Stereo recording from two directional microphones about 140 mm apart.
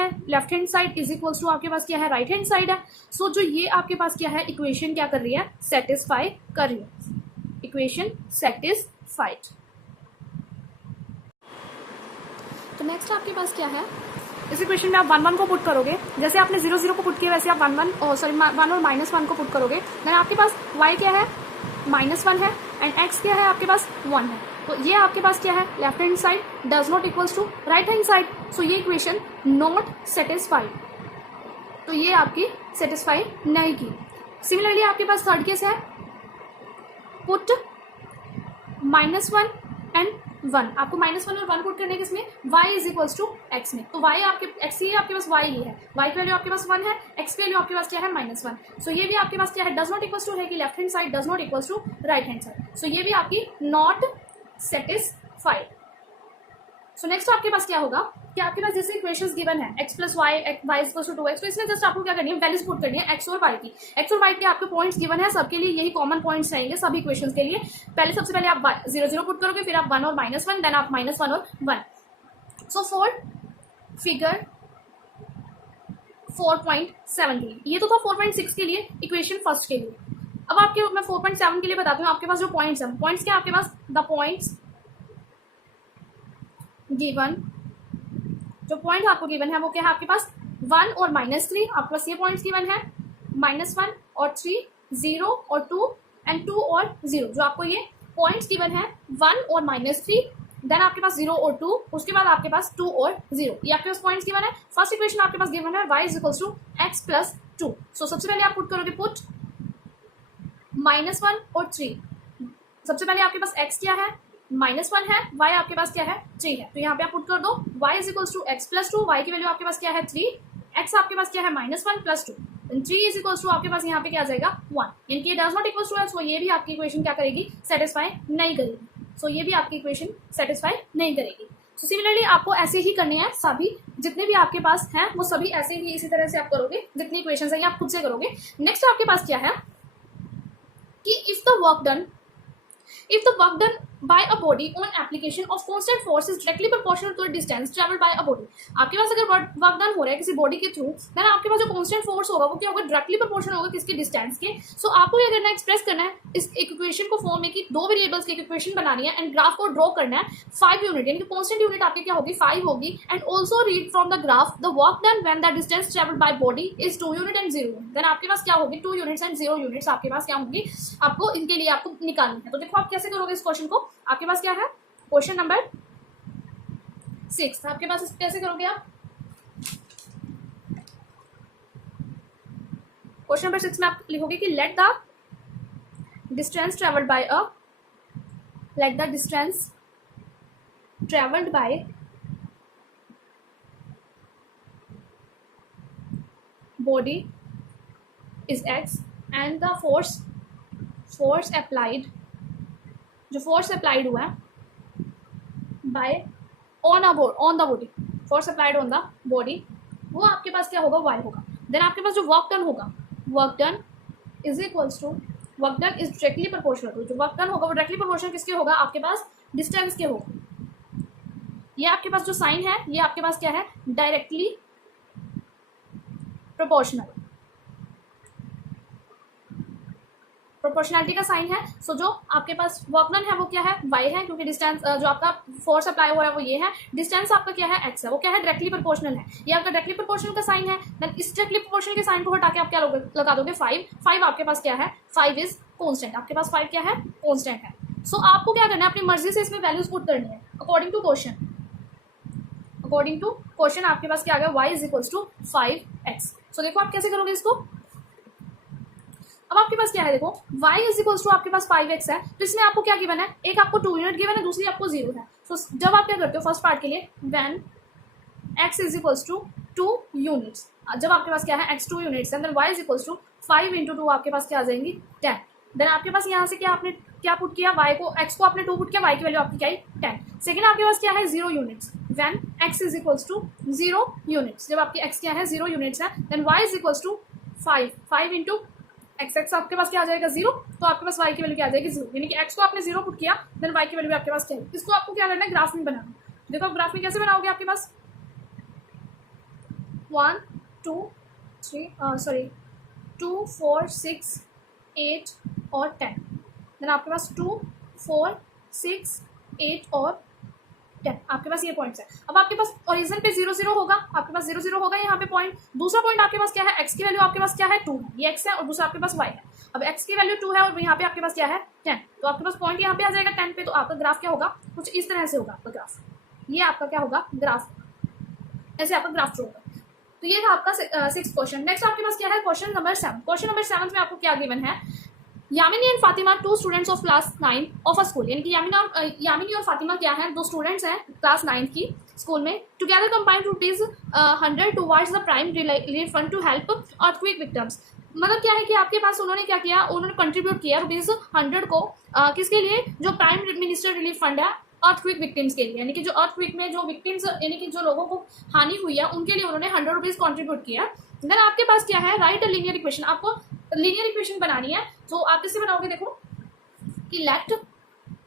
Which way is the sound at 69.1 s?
15° right (ahead or behind).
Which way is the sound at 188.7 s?
15° right (ahead or behind).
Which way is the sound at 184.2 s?
15° right (ahead or behind).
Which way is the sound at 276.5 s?
15° right (ahead or behind).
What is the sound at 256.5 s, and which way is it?
A woman's voice, 30° right (ahead or behind).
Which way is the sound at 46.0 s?
20° right (ahead or behind).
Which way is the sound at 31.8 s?
25° right (ahead or behind).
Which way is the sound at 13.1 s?
35° right (ahead or behind).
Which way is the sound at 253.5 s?
15° right (ahead or behind).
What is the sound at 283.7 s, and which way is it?
A woman's voice, 25° right (ahead or behind).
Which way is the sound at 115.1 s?
20° right (ahead or behind).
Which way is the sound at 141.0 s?
25° right (ahead or behind).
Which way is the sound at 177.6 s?
35° right (ahead or behind).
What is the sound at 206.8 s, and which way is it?
A woman's voice, 50° right (ahead or behind).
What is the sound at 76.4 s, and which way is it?
A woman's voice, 20° right (ahead or behind).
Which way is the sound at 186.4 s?
20° right (ahead or behind).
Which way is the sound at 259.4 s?
20° right (ahead or behind).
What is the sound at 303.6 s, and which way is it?
A woman's voice, 25° right (ahead or behind).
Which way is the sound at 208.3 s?
50° right (ahead or behind).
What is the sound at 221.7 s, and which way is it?
A woman's voice, 30° right (ahead or behind).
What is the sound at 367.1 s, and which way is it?
A woman's voice, 25° right (ahead or behind).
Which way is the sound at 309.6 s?
20° right (ahead or behind).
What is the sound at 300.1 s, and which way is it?
A woman's voice, 25° right (ahead or behind).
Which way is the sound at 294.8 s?
25° right (ahead or behind).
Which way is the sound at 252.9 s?
20° right (ahead or behind).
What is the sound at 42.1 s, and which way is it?
A woman's voice, 25° right (ahead or behind).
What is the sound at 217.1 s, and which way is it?
A woman's voice, 20° right (ahead or behind).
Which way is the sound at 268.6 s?
25° right (ahead or behind).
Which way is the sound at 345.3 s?
40° right (ahead or behind).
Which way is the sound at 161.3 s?
30° right (ahead or behind).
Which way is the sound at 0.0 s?
15° right (ahead or behind).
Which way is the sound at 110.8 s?
25° right (ahead or behind).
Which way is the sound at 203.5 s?
45° right (ahead or behind).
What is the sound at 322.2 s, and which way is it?
A woman's voice, 20° right (ahead or behind).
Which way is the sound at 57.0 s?
20° right (ahead or behind).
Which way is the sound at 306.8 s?
20° right (ahead or behind).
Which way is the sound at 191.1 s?
50° right (ahead or behind).